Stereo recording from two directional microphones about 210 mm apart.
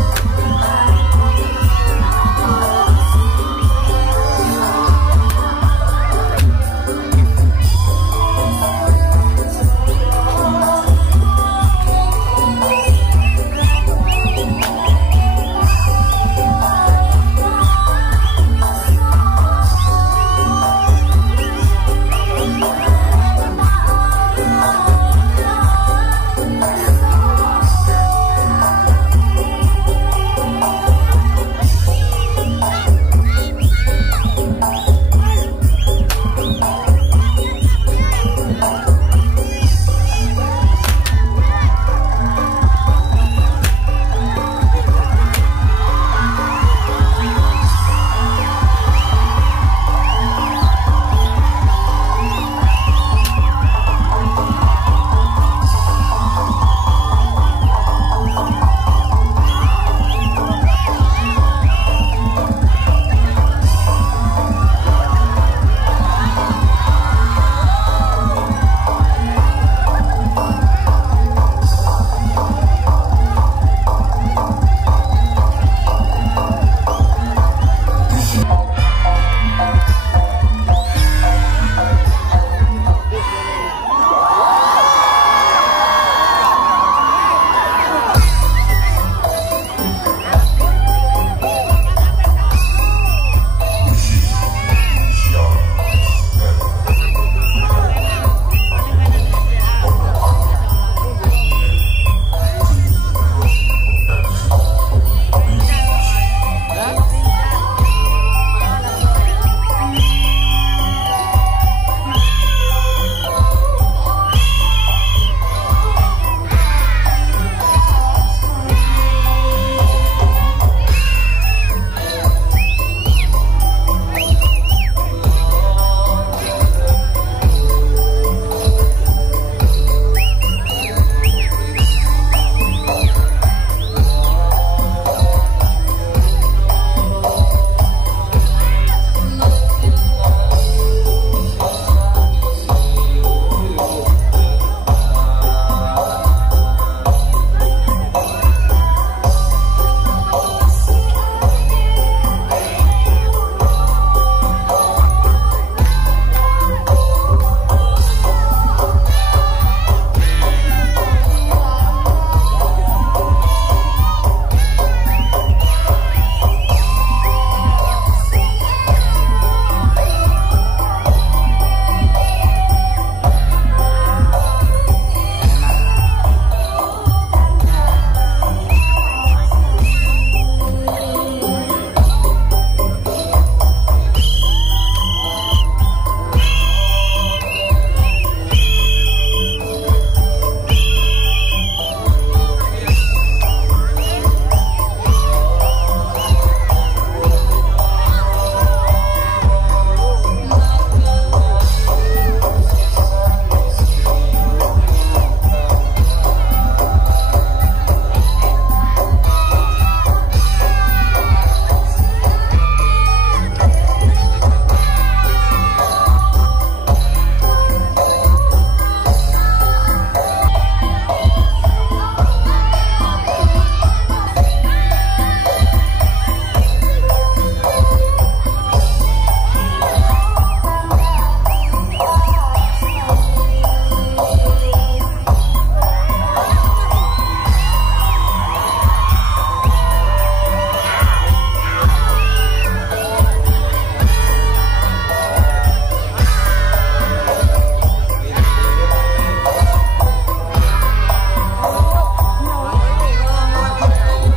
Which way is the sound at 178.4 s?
30° right (ahead or behind).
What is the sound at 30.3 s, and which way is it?
Music, 35° right (ahead or behind).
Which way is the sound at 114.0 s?
30° right (ahead or behind).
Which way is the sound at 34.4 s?
45° right (ahead or behind).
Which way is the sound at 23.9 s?
55° right (ahead or behind).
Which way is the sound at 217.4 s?
50° right (ahead or behind).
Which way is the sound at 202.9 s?
35° right (ahead or behind).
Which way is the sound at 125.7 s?
35° right (ahead or behind).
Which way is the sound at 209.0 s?
50° right (ahead or behind).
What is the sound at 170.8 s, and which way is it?
Music, 35° right (ahead or behind).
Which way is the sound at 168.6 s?
40° right (ahead or behind).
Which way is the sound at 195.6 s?
35° right (ahead or behind).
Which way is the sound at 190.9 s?
40° left (ahead or behind).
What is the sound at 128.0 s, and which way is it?
Music, 40° right (ahead or behind).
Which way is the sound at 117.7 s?
40° right (ahead or behind).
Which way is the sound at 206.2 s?
40° right (ahead or behind).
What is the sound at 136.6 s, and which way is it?
Music, 40° right (ahead or behind).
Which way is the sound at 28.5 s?
45° right (ahead or behind).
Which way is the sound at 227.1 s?
45° right (ahead or behind).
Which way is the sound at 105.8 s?
30° right (ahead or behind).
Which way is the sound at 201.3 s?
30° right (ahead or behind).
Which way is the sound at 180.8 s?
25° right (ahead or behind).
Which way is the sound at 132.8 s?
55° right (ahead or behind).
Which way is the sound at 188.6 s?
40° left (ahead or behind).